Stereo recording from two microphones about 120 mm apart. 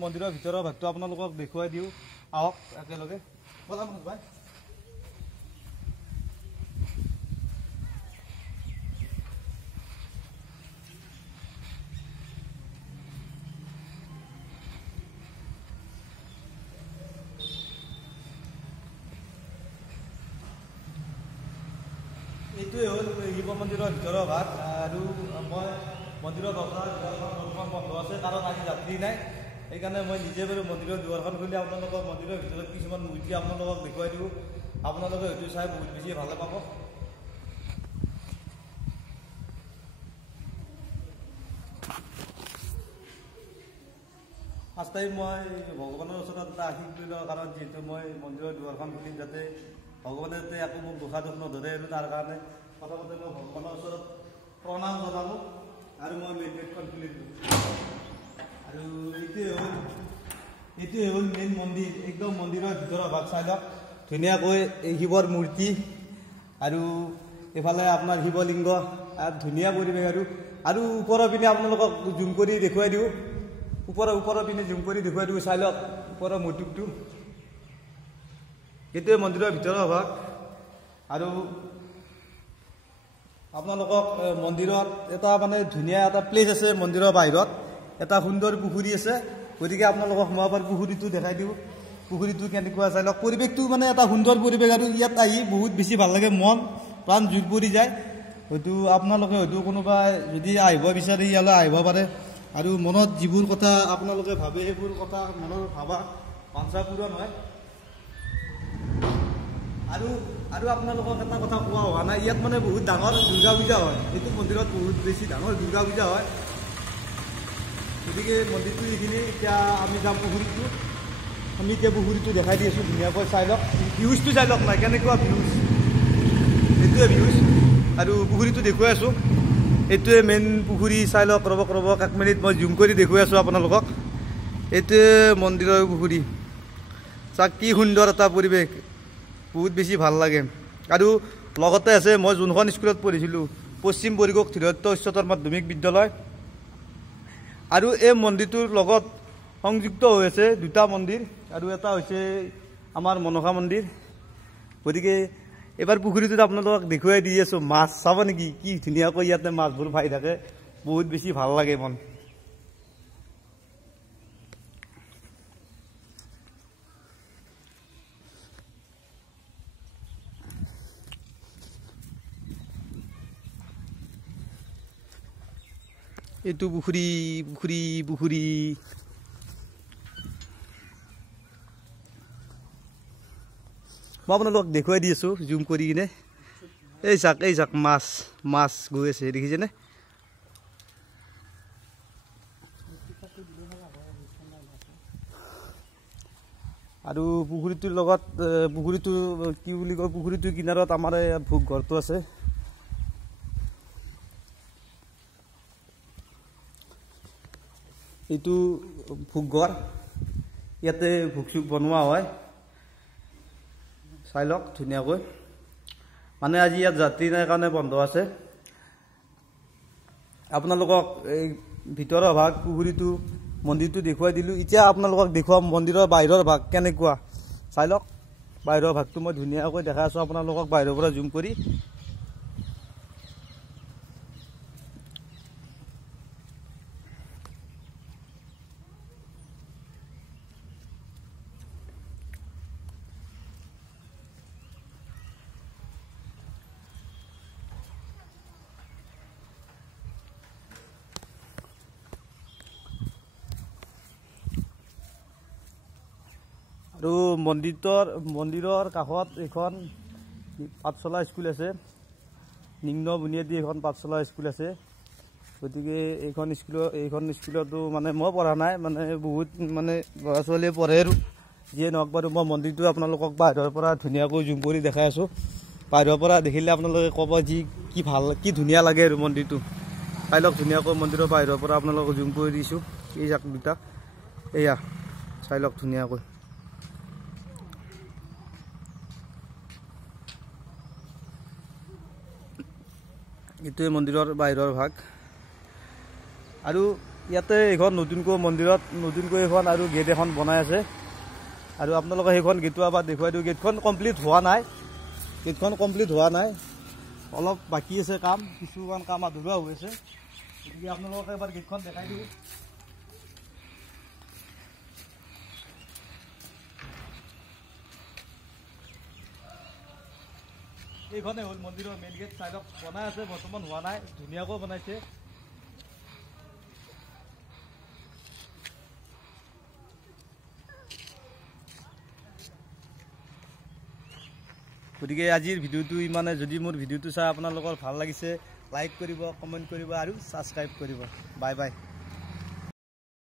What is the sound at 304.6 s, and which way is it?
Speech, 30° left (ahead or behind).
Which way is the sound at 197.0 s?
35° left (ahead or behind).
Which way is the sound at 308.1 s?
40° left (ahead or behind).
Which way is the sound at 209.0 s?
25° left (ahead or behind).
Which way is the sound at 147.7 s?
10° left (ahead or behind).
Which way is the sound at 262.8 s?
15° left (ahead or behind).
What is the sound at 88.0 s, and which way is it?
A man's voice, 30° left (ahead or behind).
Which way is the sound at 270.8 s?
5° left (ahead or behind).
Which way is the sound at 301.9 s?
10° left (ahead or behind).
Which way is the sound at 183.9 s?
30° left (ahead or behind).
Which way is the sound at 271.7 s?
20° left (ahead or behind).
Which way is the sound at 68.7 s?
30° left (ahead or behind).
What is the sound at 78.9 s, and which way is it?
A man's voice, 10° right (ahead or behind).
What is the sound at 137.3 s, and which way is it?
A man's voice, 5° right (ahead or behind).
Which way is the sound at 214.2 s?
10° left (ahead or behind).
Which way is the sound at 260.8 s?
20° left (ahead or behind).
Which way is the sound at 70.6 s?
25° left (ahead or behind).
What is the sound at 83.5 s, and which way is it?
Mantra, 45° left (ahead or behind).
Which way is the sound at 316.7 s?
Centre (ahead or behind).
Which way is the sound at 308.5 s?
30° left (ahead or behind).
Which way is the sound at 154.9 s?
20° left (ahead or behind).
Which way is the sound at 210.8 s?
20° left (ahead or behind).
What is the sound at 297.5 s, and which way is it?
A man's voice, 10° left (ahead or behind).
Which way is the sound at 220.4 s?
20° left (ahead or behind).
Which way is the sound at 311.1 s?
25° left (ahead or behind).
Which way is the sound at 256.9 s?
25° left (ahead or behind).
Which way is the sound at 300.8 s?
10° right (ahead or behind).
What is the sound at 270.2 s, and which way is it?
Speech, 15° right (ahead or behind).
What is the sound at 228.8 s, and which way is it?
A man's voice, 20° left (ahead or behind).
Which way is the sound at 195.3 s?
30° left (ahead or behind).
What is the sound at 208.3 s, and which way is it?
Speech, 40° left (ahead or behind).